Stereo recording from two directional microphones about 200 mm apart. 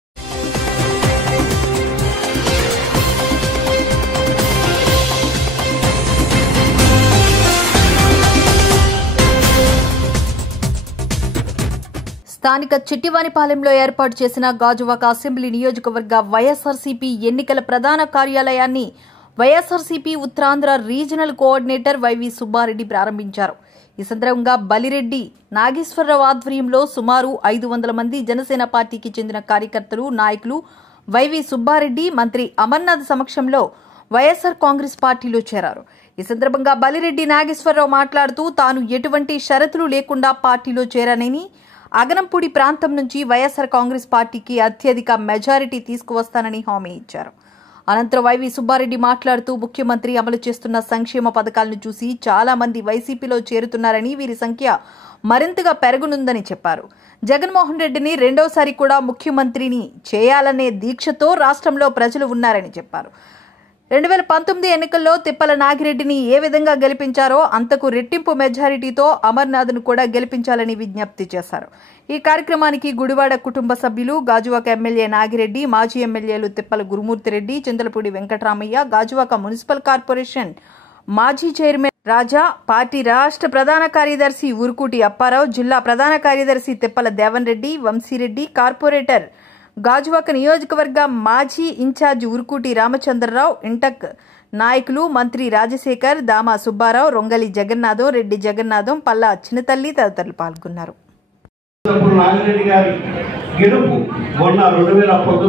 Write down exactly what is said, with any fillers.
స్థానిక చిట్టివానిపాలెంలో ఏర్పాటు చేసిన గాజువాక అసెంబ్లీ నియోజకవర్గ వైఎస్ఆర్సీపీ ఎన్నికల ప్రధాన కార్యాలయాన్ని YSRCP Uttarandhra regional coordinator YV Subbareddy ప్రారంభించారు. ఈ సందర్భంగా బలిరెడ్డి నాగేశ్వరరావు ఆధ్వర్యంలో సుమారు ఐదు వందల మంది జనసేన పార్టీకి చెందిన కార్యకర్తలు, నాయకులు వైవి సుబ్బారెడ్డి, మంత్రి అమర్నాథ్ సమక్షంలో వైఎస్ఆర్ కాంగ్రెస్ పార్టీలో చేరారు. ఈ సందర్భంగా బలిరెడ్డి నాగేశ్వరరావు మాట్లాడుతూ తాను ఎటువంటి షరతులు లేకుండా పార్టీలో చేరానని, అగనంపూడి ప్రాంతం నుంచి వైఎస్ఆర్ కాంగ్రెస్ పార్టీకి అత్యధిక మెజారిటీ తీసుకువస్తానని హామీ ఇచ్చారు. అనంతరం వైవి సుబ్బారెడ్డి మాట్లాడుతూ ముఖ్యమంత్రి అమలు చేస్తున్న సంక్షేమ పథకాలను చూసి చాలా మంది వైసీపీలో చేరుతున్నారని, వీరి సంఖ్య మరింతగా పెరగనుందని చెప్పారు. జగన్మోహన్ రెడ్డిని రెండోసారి కూడా ముఖ్యమంత్రిని చేయాలనే దీక్షతో రాష్ట్రంలో ప్రజలు ఉన్నారని చెప్పారు. రెండు వేల పంతొమ్మిది ఎన్నికల్లో తిప్పల నాగిరెడ్డిని ఏ విధంగా గెలిపించారో అంతకు రెట్టింపు మెజారిటీతో అమర్నాథ్ను కూడా గెలిపించాలని విజ్ఞప్తి చేశారు. ఈ కార్యక్రమానికి గుడివాడ కుటుంబ సభ్యులు, గాజువాక ఎమ్మెల్యే నాగిరెడ్డి, మాజీ ఎమ్మెల్యేలు తిప్పల గురుమూర్తిరెడ్డి, చింతలపూడి వెంకటరామయ్య, గాజువాక మున్సిపల్ కార్పొరేషన్ మాజీ చైర్మన్ రాజా, పార్టీ రాష్ట్ర ప్రధాన కార్యదర్శి ఉరుకూటి అప్పారావు, జిల్లా ప్రధాన కార్యదర్శి తిప్పల దేవన్ రెడ్డి, వంశీరెడ్డి, కార్పొరేటర్ గాజువాక నియోజకవర్గ మాజీ ఇన్ఛార్జి ఉరుకూటి రామచంద్రరావు, ఇంటక్ నాయకులు మంత్రి రాజశేఖర్, దామా సుబ్బారావు, రొంగలి జగన్నాథం, రెడ్డి జగన్నాథం, పల్లా చిన్నతల్లి తదితరులు పాల్గొన్నారు.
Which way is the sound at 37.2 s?
15° right (ahead or behind).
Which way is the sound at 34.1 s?
15° right (ahead or behind).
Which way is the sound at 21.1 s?
20° right (ahead or behind).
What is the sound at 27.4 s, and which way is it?
A woman's voice, 20° right (ahead or behind).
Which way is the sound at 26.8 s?
Centre (ahead or behind).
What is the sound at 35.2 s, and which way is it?
Speech, centre (ahead or behind).